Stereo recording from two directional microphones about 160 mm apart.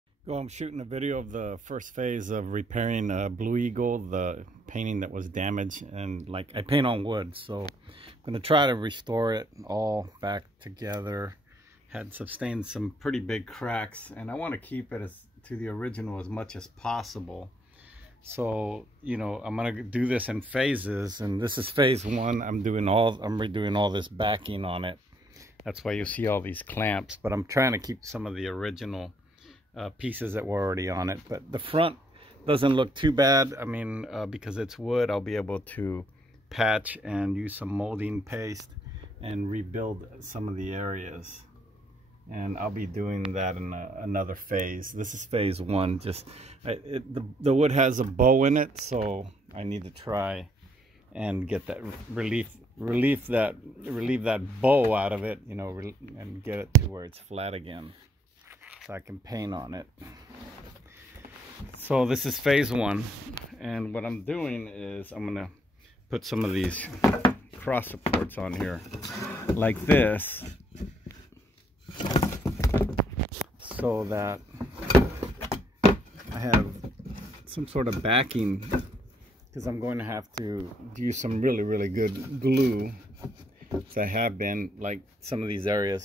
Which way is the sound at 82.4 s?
85° right.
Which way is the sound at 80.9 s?
50° right (ahead or behind).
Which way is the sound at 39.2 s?
40° right (ahead or behind).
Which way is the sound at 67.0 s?
20° left (ahead or behind).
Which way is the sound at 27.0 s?
5° right (ahead or behind).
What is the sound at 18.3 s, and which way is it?
Speech, 10° right (ahead or behind).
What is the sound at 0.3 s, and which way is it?
Speech, 45° right (ahead or behind).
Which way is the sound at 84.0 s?
60° right (ahead or behind).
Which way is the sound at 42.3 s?
55° right (ahead or behind).